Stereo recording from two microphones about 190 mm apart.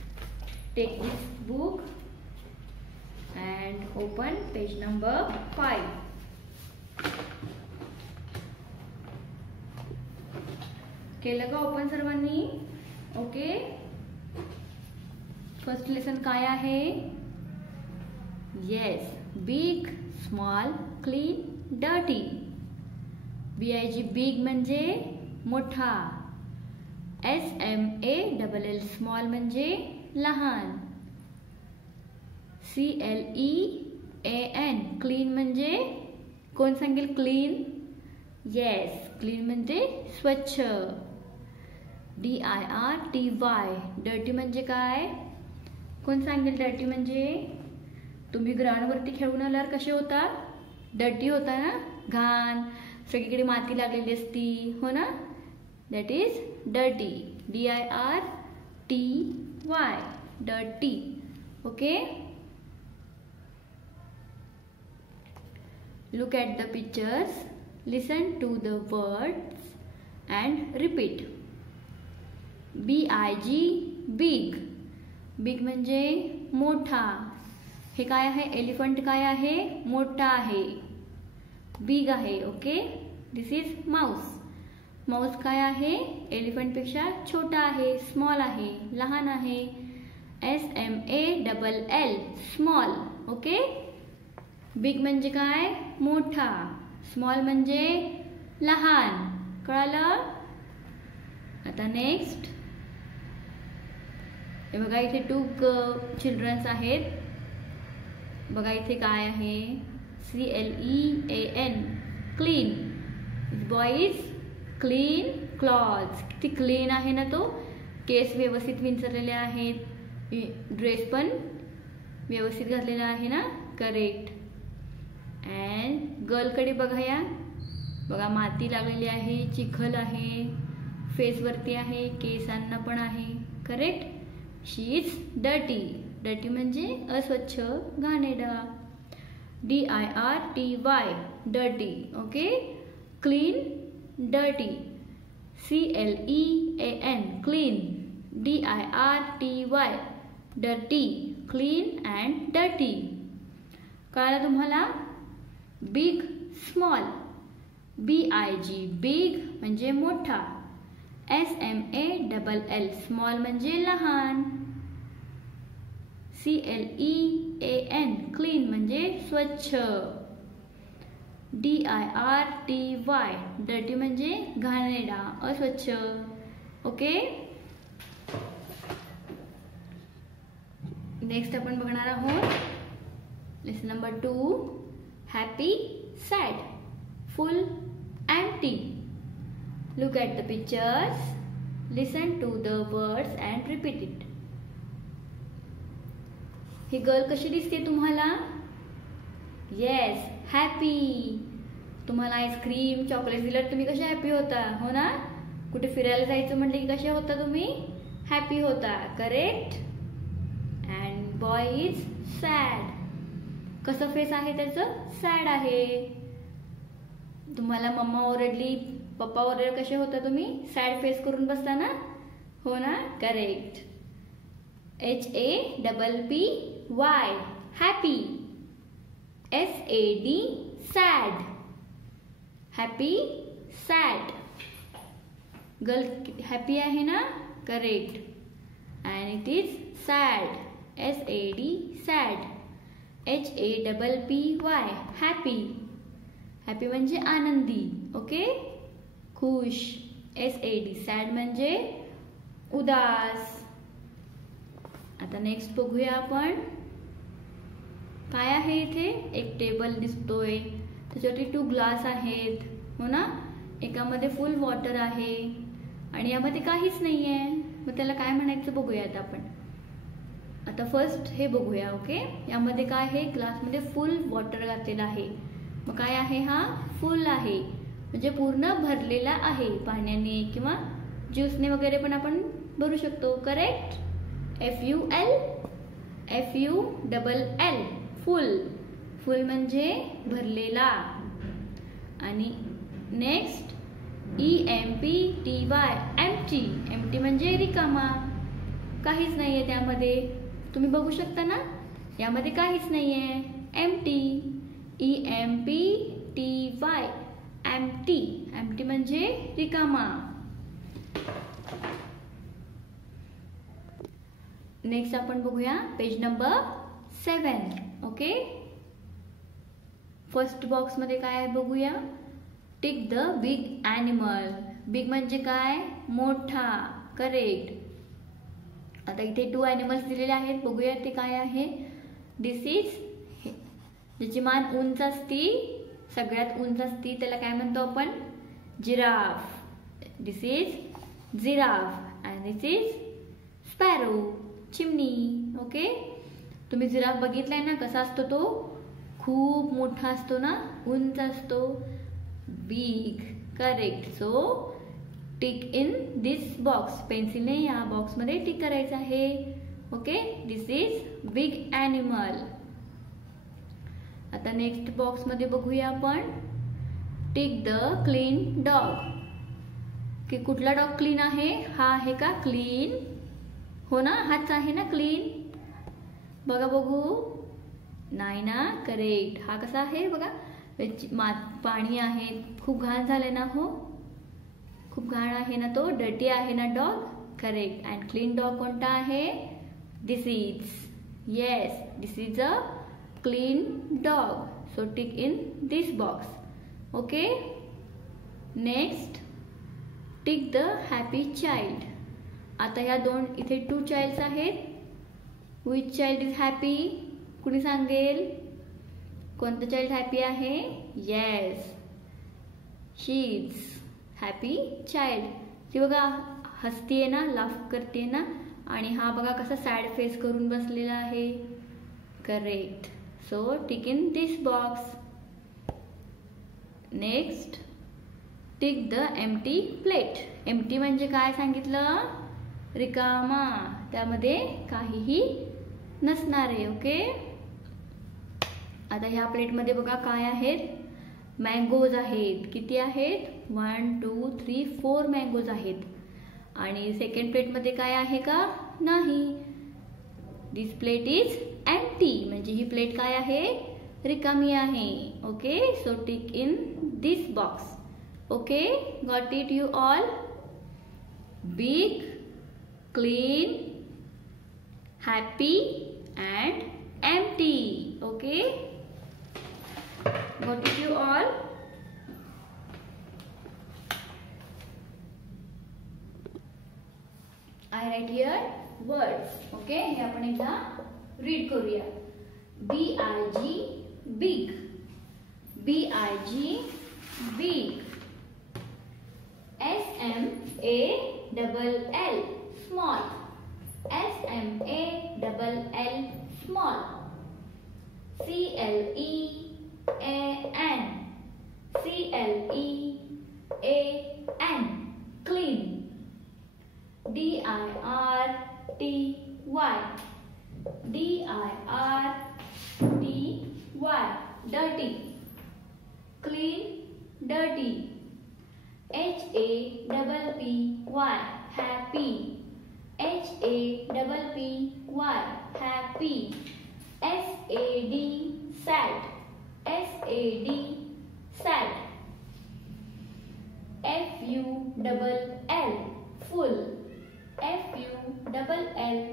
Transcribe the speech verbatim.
Take this book and open page number five. केलं का open सर्वांनी? ओके. फर्स्ट लेसन काय आहे? Yes, big, small, clean, dirty. B I ji big म्हणजे मोठा. S M A double L small म्हणजे लहान. C L E A N clean म्हणजे कोण सांगेल क्लीन? येस, क्लीन म्हणजे स्वच्छ. D I R T Y dirty म्हणजे काय? कोण सांगेल डर्टी म्हणजे? तुम्ही ग्राउंडवरती खेळून आल्यावर कसे होता? डर्टी होता ना, घाण, सगळीकडे माती लागलेली असती, हो ना? That is dirty. D I R T Y dirty. Okay. Look at the pictures, listen to the words and repeat. B I G big. Big म्हणजे मोठा. हे काय आहे? एलिफंट काय आहे? मोठा आहे, बिग आहे. Okay. This is mouse. Mouse काय आहे? एलिफंट पेक्षा छोटा आहे, स्मॉल आहे, लहान आहे. S M A double L small. Okay. Big म्हणजे काय? मोठा. स्मॉल म्हणजे लहान. कळालं? आता नेक्स्ट हे बघा, इथे टू चिल्ड्रन्स आहेत. बघा इथे काय आहे? C L E A N clean. Boy is clean clothes. किती क्लीन आहे ना तो. केस व्यवस्थित विंचरलेले आहेत, ड्रेस पण व्यवस्थित घातलेला आहे ना. करेक्ट. अँड गर्लकडे बघा, या बघा माती लागलेली आहे, चिखल आहे, फेसवरती आहे, केसांना पण आहे. Correct. She is dirty. Dirty म्हणजे अस्वच्छ, घाणेरडा. D I R T Y dirty. Okay. Clean, dirty. C L E A N clean. D I R T Y dirty. Clean and dirty. कळलं तुम्हाला? Big, small. B I ji big म्हणजे मोठा. S M A double L small म्हणजे लहान. C L E A N clean म्हणजे स्वच्छ. D I R T Y dirty म्हणजे घाणेरडा, अस्वच्छ. ओके. नेक्स्ट आपण बघणार आहोत lesson number two. Happy, sad, full, empty. Look at the pictures, listen to the words and repeat it. He girl कशी दिसते तुम्हाला? Yes, happy. तुम्हाला आईस्क्रीम, चॉकलेट दिलं तुम्ही कसे हॅपी होता, हो ना? कुठे फिरायला जायचं म्हटलं की कसे होता तुम्ही? हॅपी होता. Correct. And boy is sad. कसं फेस आहे त्याचं? सॅड आहे. तुम्हाला मम्मा ओरडली, पप्पा ओरडले, कसे होता तुम्ही? सॅड फेस करून बसता ना, हो ना? Correct. H A double P Y happy. S A D sad. Happy, sad. Girl happy आहे ना? Correct. And it is sad. S A D sad. H A double P Y happy. Happy म्हणजे Anandi. Okay. खुश. S A D sad म्हणजे उदास. आता next बघूया आपण. काय आहे इथे? एक टेबल दिसतोय, त्याच्यावरती टू ग्लास आहेत, हो ना? एकामध्ये फुल वॉटर आहे आणि यामध्ये काहीच नाहीये. मग त्याला काय म्हणायचं बघूयात आपण. आता फर्स्ट हे बघूया. ओके, यामध्ये काय आहे, ग्लासमध्ये फुल वॉटर घातलेलं आहे. मग काय आहे, हा फुल आहे म्हणजे पूर्ण भरलेला आहे पाण्याने किंवा ज्यूसने वगैरे पण आपण भरू शकतो. Correct. F U L F U double L full. Full म्हणजे भरलेला. आणि next E M P T Y empty. Empty म्हणजे रिकामा, काहीच नाहीये त्यामध्ये. तुम्ही बघू शकता ना, यामध्ये काहीच नाहीये. Empty. E M P T Y empty. Empty म्हणजे रिकामा. नेक्स्ट आपण बघूया page number seven. Okay, first box मध्ये काय आहे बघूया. Tick the big animal. Big म्हणजे काय, मोठा. करेक्ट. आता इथे टू ॲनिमल्स दिलेले आहेत, बघूया ते काय आहे. दिस इज, ज्याची मान उंच असती, सगळ्यात उंच असती, त्याला काय म्हणतो आपण, giraffe. This is giraffe and this is sparrow, चिमणी. ओके, तुम्ही जिराफ बघितलाय ना, कसा असतो तो, खूप मोठा असतो ना, उंच असतो. Big. Correct. So tick in this box. पेन्सिलने या बॉक्स मध्ये टिक करायचं आहे. Okay, this is big animal. आता नेक्स्ट बॉक्स मध्ये बघूया आपण. Tick the clean dog. की कुठला डॉग क्लीन आहे, हा आहे का क्लीन, हो ना, हाच आहे ना क्लीन. बघा बघू, नाही ना. करेक्ट. हा कसा आहे बघा, पाणी आहे, खूप घाण झाले ना, हो खूप घाण आहे ना, तो डर्टी आहे ना dog. Correct. And clean dog कोणता आहे, this is, yes, this is a clean dog. So tick in this box. Okay, next tick the happy child. आता ह्या दोन इथे टू चाइल्ड्स आहेत. विच चाइल्ड इज हॅपी, कुणी सांगेल, कोणतं चाइल्ड हॅपी आहे. Yes, she is happy child. ती बघा हसतीये ना, लाफ करते ना. आणि हा बघा कसा सॅड फेस करून बसलेला आहे. Correct. So tick in this box. Next tick the empty plate. Empty म्हणजे काय सांगितलं, रिकामा, त्यामध्ये काहीही नसणारे. ओके, आता ह्या प्लेटमध्ये बघा काय आहेत, मँगोज आहेत. किती आहेत, one two three four mangoes आहेत. आणि सेकंड प्लेटमध्ये काय आहे का, नाही. दिस प्लेट इज एम्प्टी म्हणजे ही प्लेट काय आहे, रिकामी आहे. Okay, so tick in this box. Okay, got it you all. Big, clean, happy and empty. Okay, got it you all. I write here words. Okay, हे आपण एकदा read करूया. B I G big. B I G big. S M A double L small. S M A double L small. C L E A N. C L E A N clean. D I R T Y. D I R T Y dirty. Clean, dirty. H A double P Y happy. H A double P Y happy. S A D sad. S A D sad. F U double L full. F U double L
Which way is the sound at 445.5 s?
55° right (ahead or behind).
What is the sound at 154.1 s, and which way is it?
A woman's voice, 55° right (ahead or behind).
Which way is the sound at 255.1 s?
55° right (ahead or behind).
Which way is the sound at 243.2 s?
55° right (ahead or behind).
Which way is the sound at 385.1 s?
55° right (ahead or behind).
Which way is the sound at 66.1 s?
60° right (ahead or behind).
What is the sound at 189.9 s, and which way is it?
A woman's voice, 50° right (ahead or behind).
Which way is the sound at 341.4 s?
55° right (ahead or behind).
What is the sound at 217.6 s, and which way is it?
A woman's voice, 45° right (ahead or behind).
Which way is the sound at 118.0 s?
55° right (ahead or behind).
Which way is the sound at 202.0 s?
50° right (ahead or behind).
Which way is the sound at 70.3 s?
60° right (ahead or behind).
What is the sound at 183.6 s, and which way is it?
A woman's voice, 50° right (ahead or behind).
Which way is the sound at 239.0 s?
55° right (ahead or behind).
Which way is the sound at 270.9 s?
55° right (ahead or behind).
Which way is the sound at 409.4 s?
50° right (ahead or behind).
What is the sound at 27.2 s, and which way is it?
A woman's voice, 60° right (ahead or behind).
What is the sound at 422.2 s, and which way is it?
A woman's voice, 55° right (ahead or behind).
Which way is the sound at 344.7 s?
55° right (ahead or behind).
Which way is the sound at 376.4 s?
55° right (ahead or behind).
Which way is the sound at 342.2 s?
55° right (ahead or behind).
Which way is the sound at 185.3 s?
50° right (ahead or behind).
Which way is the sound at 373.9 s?
55° right (ahead or behind).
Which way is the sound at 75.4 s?
55° right (ahead or behind).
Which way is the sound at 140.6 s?
60° right (ahead or behind).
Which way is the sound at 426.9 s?
55° right (ahead or behind).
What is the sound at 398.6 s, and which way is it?
A woman's voice, 55° right (ahead or behind).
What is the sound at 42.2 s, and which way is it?
A woman's voice, 60° right (ahead or behind).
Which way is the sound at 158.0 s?
60° right (ahead or behind).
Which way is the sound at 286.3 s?
50° right (ahead or behind).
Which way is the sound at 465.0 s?
55° right (ahead or behind).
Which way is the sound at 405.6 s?
55° right (ahead or behind).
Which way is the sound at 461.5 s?
55° right (ahead or behind).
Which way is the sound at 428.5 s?
55° right (ahead or behind).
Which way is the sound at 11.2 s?
55° right (ahead or behind).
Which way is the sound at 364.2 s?
55° right (ahead or behind).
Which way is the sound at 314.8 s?
50° right (ahead or behind).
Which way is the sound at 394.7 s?
55° right (ahead or behind).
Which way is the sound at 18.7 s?
60° right (ahead or behind).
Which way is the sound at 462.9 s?
55° right (ahead or behind).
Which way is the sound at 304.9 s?
55° right (ahead or behind).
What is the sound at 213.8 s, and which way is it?
A woman's voice, 45° right (ahead or behind).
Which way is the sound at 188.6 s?
50° right (ahead or behind).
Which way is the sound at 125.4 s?
55° right (ahead or behind).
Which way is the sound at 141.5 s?
55° right (ahead or behind).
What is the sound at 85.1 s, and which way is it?
A woman's voice, 60° right (ahead or behind).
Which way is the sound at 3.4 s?
55° right (ahead or behind).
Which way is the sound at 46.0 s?
60° right (ahead or behind).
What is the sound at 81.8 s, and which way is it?
A woman's voice, 55° right (ahead or behind).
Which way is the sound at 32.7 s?
60° right (ahead or behind).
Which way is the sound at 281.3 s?
50° right (ahead or behind).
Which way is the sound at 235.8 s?
55° right (ahead or behind).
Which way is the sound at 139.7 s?
60° right (ahead or behind).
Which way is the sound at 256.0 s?
50° right (ahead or behind).